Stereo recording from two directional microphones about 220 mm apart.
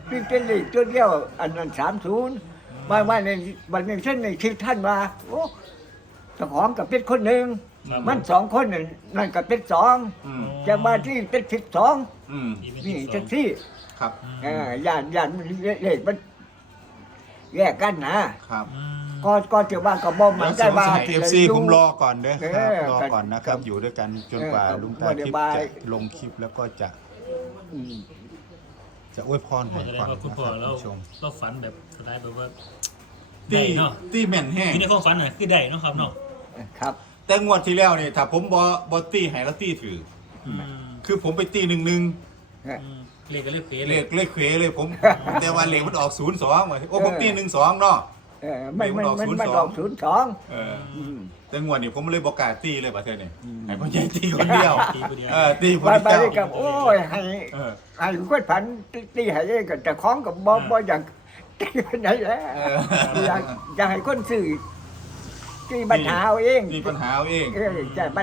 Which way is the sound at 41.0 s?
25° right (ahead or behind).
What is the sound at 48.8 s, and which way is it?
A man's voice, 25° right (ahead or behind).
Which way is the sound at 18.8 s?
25° left (ahead or behind).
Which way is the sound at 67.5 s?
Centre (ahead or behind).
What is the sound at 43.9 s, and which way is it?
Speech, 25° right (ahead or behind).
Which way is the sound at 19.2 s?
Centre (ahead or behind).